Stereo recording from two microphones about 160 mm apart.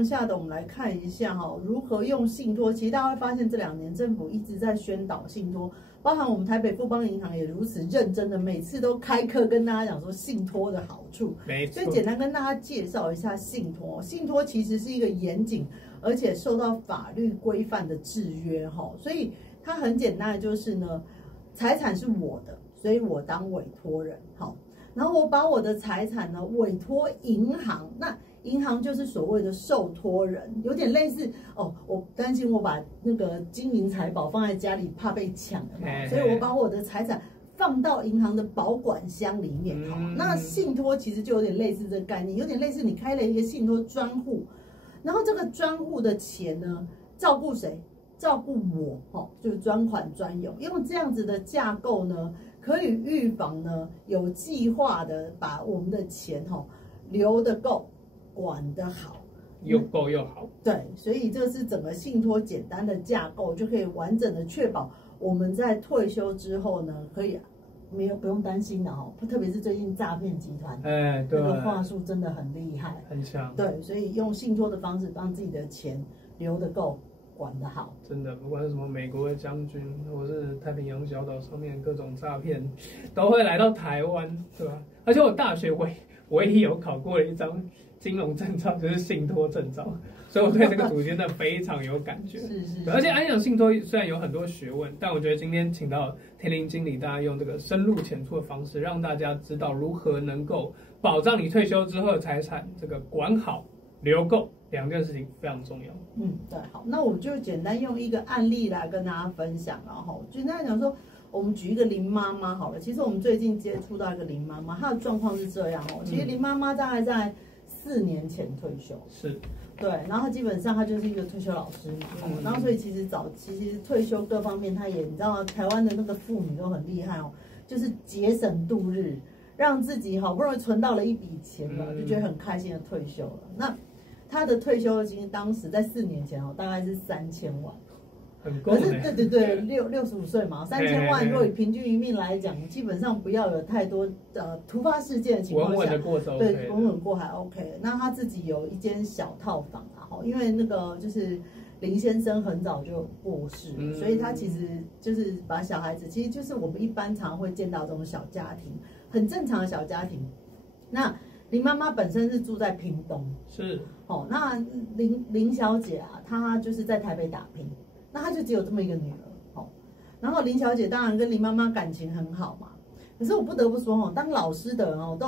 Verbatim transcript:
下的我们来看一下哈，如何用信托。其实大家会发现这两年政府一直在宣导信托，包含我们台北富邦银行也如此认真的，每次都开课跟大家讲说信托的好处。没错。所以简单跟大家介绍一下信托。信托其实是一个严谨而且受到法律规范的制约哈，所以它很简单的就是呢，财产是我的，所以我当委托人好。然后我把我的财产呢委托银行，那银行就是所谓的受托人，有点类似哦。我担心我把那个金银财宝放在家里怕被抢了嘛，所以我把我的财产放到银行的保管箱里面。好，那信托其实就有点类似这个概念，有点类似你开了一个信托专户，然后这个专户的钱呢照顾谁？照顾我哦，就是专款专用，用这样子的架构呢，可以预防呢有计划的把我们的钱哈留得够，管得好，又够又好。对，所以这是整个信托简单的架构，就可以完整的确保我们在退休之后呢，可以没有不用担心的哦。特别是最近诈骗集团，哎，对，那个话术真的很厉害，很强。对，所以用信托的方式帮自己的钱留得够。管得好，真的，不管是什么美国的将军，或是太平洋小岛上面各种诈骗，都会来到台湾，对吧？而且我大学唯唯一有考过的一张金融证照就是信托证照，所以我对这个主题真的非常有感觉。是是是，而且安养信托虽然有很多学问，但我觉得今天请到天麟经理，大家用这个深入浅出的方式，让大家知道如何能够保障你退休之后的财产，这个管好留够。两件事情非常重要。嗯，对，好，那我就简单用一个案例来跟大家分享，然后简单讲说，我们举一个林妈妈好了。其实我们最近接触到一个林妈妈，她的状况是这样哦。其实林妈妈大概在四年前退休，是，对，然后她基本上她就是一个退休老师嘛，嗯、然后所以其实早其实退休各方面，她也你知道台湾的那个妇女都很厉害哦，就是节省度日，让自己好不容易存到了一笔钱嘛，嗯、就觉得很开心的退休了。那他的退休金当时在四年前哦，大概是三千万，很够。可是对对对，六六十五岁嘛，三千万，如果以平均余命来讲，基本上不要有太多呃突发事件的情况下，稳稳的过走，对，稳稳过还 OK。那他自己有一间小套房啊，哈，因为那个就是林先生很早就过世，嗯、所以他其实就是把小孩子，其实就是我们一般常会见到这种小家庭，很正常的小家庭。那林妈妈本身是住在屏东，是哦。那林林小姐啊，她就是在台北打拼，那她就只有这么一个女儿，哦。然后林小姐当然跟林妈妈感情很好嘛。可是我不得不说哦，当老师的人哦，都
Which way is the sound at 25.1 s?
20° left (ahead or behind).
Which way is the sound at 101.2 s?
10° right (ahead or behind).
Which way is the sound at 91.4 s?
10° right (ahead or behind).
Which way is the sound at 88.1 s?
5° right (ahead or behind).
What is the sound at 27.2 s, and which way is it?
A woman's voice, 20° left (ahead or behind).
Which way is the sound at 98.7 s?
10° right (ahead or behind).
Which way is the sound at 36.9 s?
20° left (ahead or behind).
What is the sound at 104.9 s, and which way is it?
Speech, 10° right (ahead or behind).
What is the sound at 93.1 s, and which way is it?
Speech, 10° right (ahead or behind).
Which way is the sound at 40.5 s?
20° left (ahead or behind).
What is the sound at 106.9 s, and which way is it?
A woman's voice, 20° left (ahead or behind).